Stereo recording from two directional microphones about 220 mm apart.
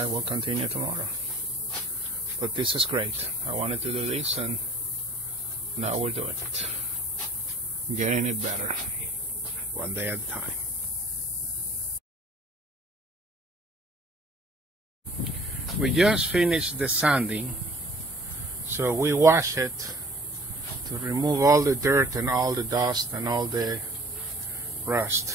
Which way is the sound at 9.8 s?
10° right (ahead or behind).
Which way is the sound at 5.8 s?
30° right (ahead or behind).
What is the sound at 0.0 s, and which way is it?
Speech, 25° right (ahead or behind).